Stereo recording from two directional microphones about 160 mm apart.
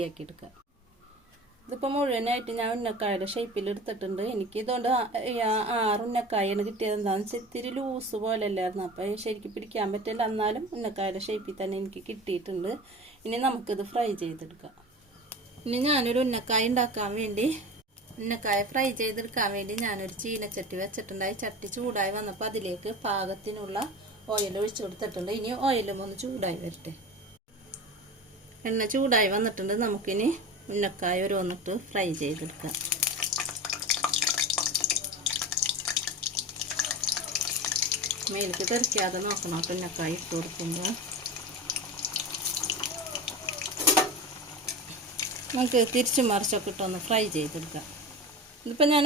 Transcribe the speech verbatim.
ആക്കി എടുക്കാം. ഇതിപ്പോൾ മുഴുവനായിട്ട് ഞാൻ ഉന്നക്കായുടെ ഷേപ്പിൽ എടുത്തിട്ടുണ്ട്. എനിക്ക് ഇതുകൊണ്ട് ആറ് ഉന്നക്കായാണ് കിട്ടിയത്. എന്താണെന്ന് വെച്ചാൽ ഇത്തിരി ലൂസ് പോലെ അല്ലായിരുന്നു, അപ്പോൾ ശരിക്കും പിടിക്കാൻ പറ്റില്ല. എന്നാലും ഉന്നക്കായുടെ ഷേപ്പിൽ തന്നെ എനിക്ക് കിട്ടിയിട്ടുണ്ട്. ഇനി നമുക്കിത് ഫ്രൈ ചെയ്തെടുക്കാം. ഇനി ഞാനൊരു ഉന്നക്കായ ഉണ്ടാക്കാൻ വേണ്ടി ഉന്നക്കായ ഫ്രൈ ചെയ്തെടുക്കാൻ വേണ്ടി ഞാനൊരു ചീനച്ചട്ടി വെച്ചിട്ടുണ്ടായി. ചട്ടി ചൂടായി വന്നപ്പോൾ അതിലേക്ക് പാകത്തിനുള്ള ഓയിൽ ഒഴിച്ചു കൊടുത്തിട്ടുണ്ട്. ഇനി ഓയിലും ഒന്ന് ചൂടായി വരട്ടെ. എണ്ണ ചൂടായി വന്നിട്ടുണ്ട്. നമുക്കിനി ഉന്നക്കായ ഓരോന്നിട്ട് ഫ്രൈ ചെയ്തെടുക്കാം. മേലേക്ക് തെറിക്കാതെ നോക്കണം കേട്ടോ ഉന്നക്കായ ഇട്ട് കൊടുക്കുമ്പോൾ. നമുക്ക് തിരിച്ചു മറിച്ചൊക്കെ ഇട്ടൊന്ന് ഫ്രൈ ചെയ്തെടുക്കാം. ഇതിപ്പോൾ ഞാൻ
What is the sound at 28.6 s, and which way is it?
A woman's voice, 60° right (ahead or behind).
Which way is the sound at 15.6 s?
40° right (ahead or behind).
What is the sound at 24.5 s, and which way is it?
A woman's voice, 30° right (ahead or behind).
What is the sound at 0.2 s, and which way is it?
Speech, 40° right (ahead or behind).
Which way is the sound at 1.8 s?
40° right (ahead or behind).